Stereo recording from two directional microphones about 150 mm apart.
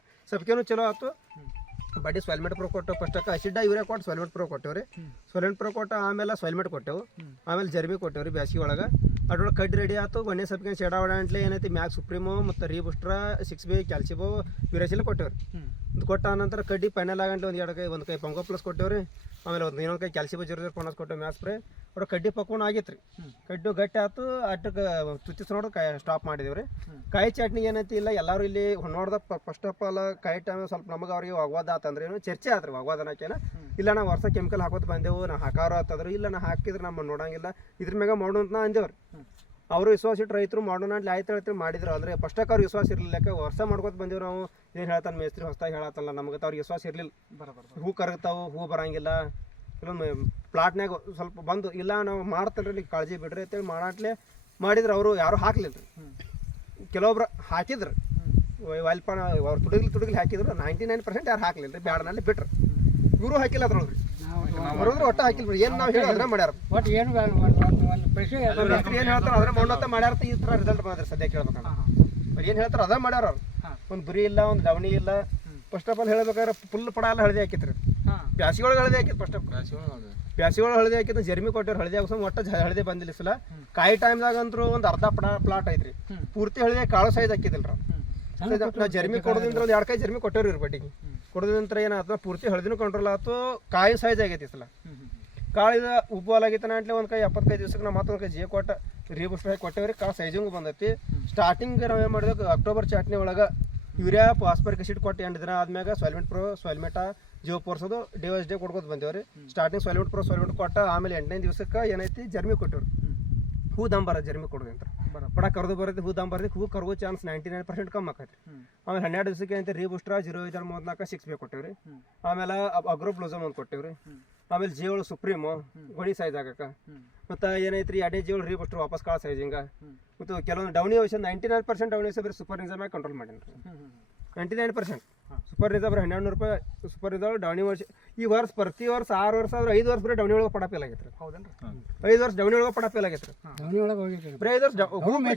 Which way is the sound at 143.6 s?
30° right (ahead or behind).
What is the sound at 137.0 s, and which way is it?
Speech, 10° left (ahead or behind).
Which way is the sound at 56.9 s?
15° left (ahead or behind).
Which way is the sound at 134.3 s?
15° left (ahead or behind).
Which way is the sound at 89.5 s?
15° left (ahead or behind).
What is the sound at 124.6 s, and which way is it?
Speech, 20° left (ahead or behind).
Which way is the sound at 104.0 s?
20° left (ahead or behind).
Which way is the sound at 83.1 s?
25° left (ahead or behind).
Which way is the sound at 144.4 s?
15° left (ahead or behind).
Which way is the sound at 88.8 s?
25° left (ahead or behind).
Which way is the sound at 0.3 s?
15° left (ahead or behind).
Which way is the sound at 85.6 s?
25° left (ahead or behind).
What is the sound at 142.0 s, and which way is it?
Speech, 25° left (ahead or behind).